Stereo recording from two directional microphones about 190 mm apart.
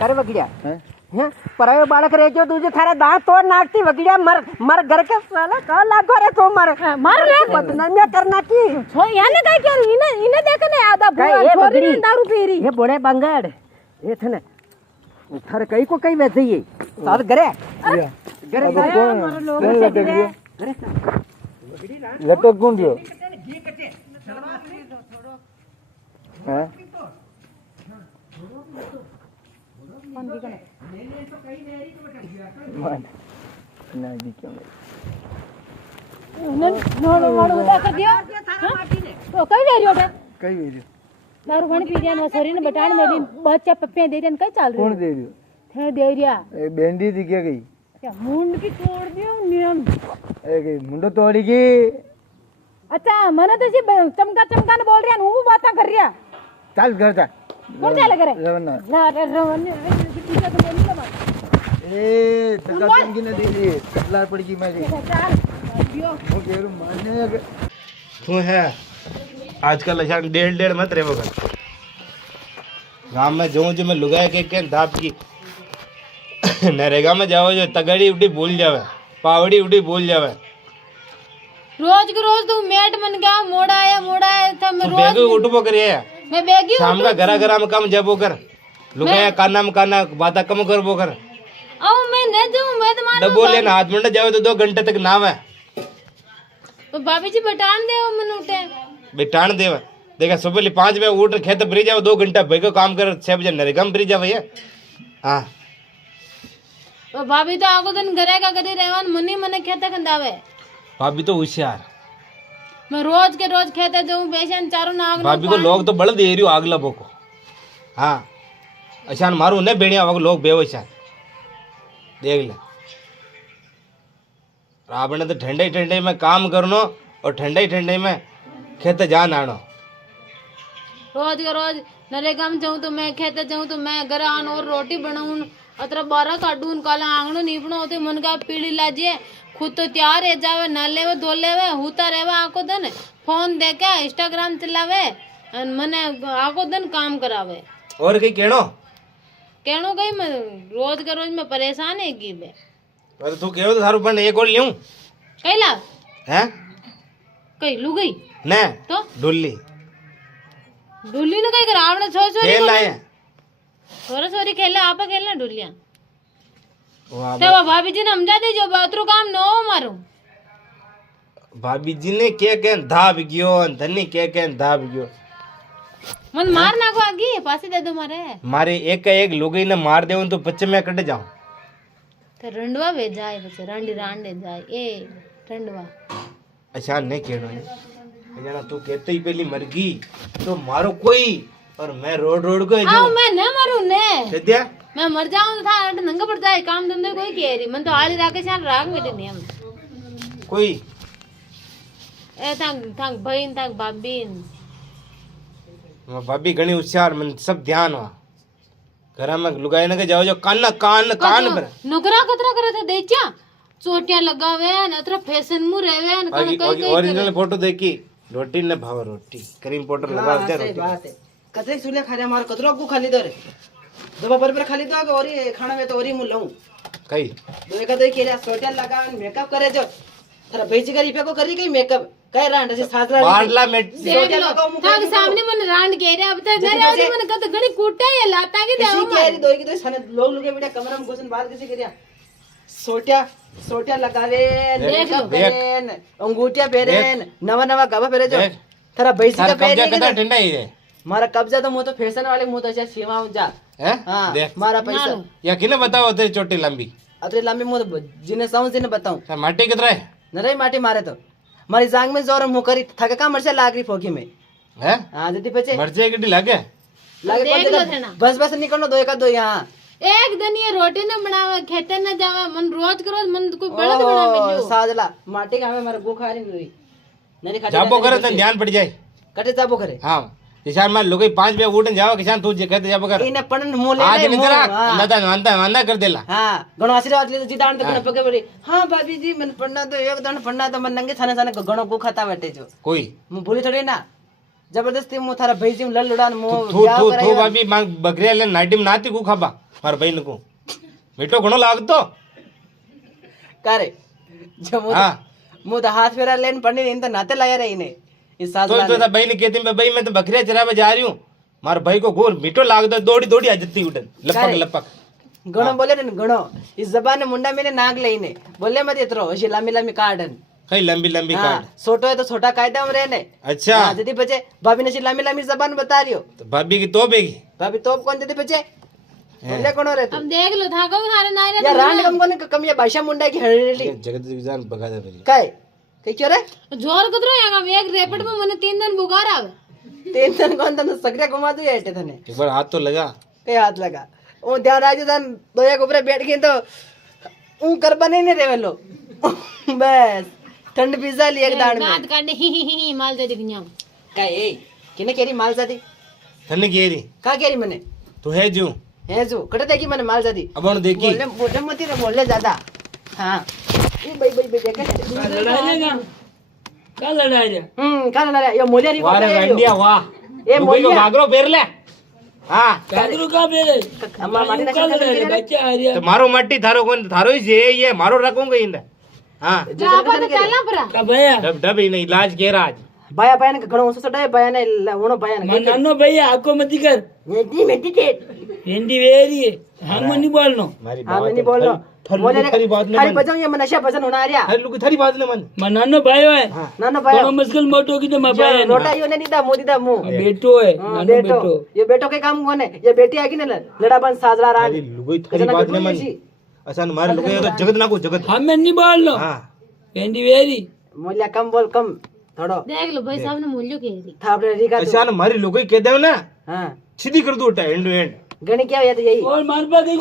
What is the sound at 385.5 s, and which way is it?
A man's voice, 45° left (ahead or behind).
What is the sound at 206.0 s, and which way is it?
A man's voice, 10° right (ahead or behind).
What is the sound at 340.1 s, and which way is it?
A woman's voice, 15° left (ahead or behind).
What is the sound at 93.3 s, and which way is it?
A man's voice, 5° left (ahead or behind).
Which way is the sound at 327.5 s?
20° left (ahead or behind).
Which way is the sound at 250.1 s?
20° right (ahead or behind).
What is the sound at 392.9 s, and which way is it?
A man's voice, 10° left (ahead or behind).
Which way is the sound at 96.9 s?
10° left (ahead or behind).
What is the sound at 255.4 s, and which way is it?
Speech, 15° right (ahead or behind).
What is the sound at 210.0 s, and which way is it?
Speech, 10° right (ahead or behind).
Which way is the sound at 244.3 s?
45° left (ahead or behind).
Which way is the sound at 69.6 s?
15° left (ahead or behind).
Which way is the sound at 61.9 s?
90° left.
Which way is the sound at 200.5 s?
15° right (ahead or behind).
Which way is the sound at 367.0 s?
45° left (ahead or behind).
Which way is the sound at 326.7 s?
10° right (ahead or behind).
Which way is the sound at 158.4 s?
15° left (ahead or behind).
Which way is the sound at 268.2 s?
20° left (ahead or behind).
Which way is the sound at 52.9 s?
40° left (ahead or behind).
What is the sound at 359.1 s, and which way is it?
A woman's voice, 20° left (ahead or behind).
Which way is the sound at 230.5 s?
35° left (ahead or behind).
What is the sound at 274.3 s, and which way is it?
Speech, 15° left (ahead or behind).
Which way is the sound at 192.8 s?
5° right (ahead or behind).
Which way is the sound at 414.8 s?
15° left (ahead or behind).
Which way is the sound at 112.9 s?
10° left (ahead or behind).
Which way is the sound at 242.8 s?
40° left (ahead or behind).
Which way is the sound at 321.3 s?
15° left (ahead or behind).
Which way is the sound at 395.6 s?
35° left (ahead or behind).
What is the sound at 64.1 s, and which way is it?
Speech, 90° left.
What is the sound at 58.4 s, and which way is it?
Speech, 65° left (ahead or behind).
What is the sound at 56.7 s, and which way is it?
Speech, 55° left (ahead or behind).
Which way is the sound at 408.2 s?
30° left (ahead or behind).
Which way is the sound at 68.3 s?
45° left (ahead or behind).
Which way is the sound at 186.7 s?
10° left (ahead or behind).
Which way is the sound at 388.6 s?
45° left (ahead or behind).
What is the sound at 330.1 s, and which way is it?
A woman's voice, 15° right (ahead or behind).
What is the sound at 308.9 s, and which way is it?
Speech, 10° right (ahead or behind).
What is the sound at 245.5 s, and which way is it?
Speech, 20° left (ahead or behind).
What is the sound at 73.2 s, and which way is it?
A man's voice, 20° right (ahead or behind).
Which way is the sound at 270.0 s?
10° right (ahead or behind).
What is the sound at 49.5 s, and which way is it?
Speech, 45° left (ahead or behind).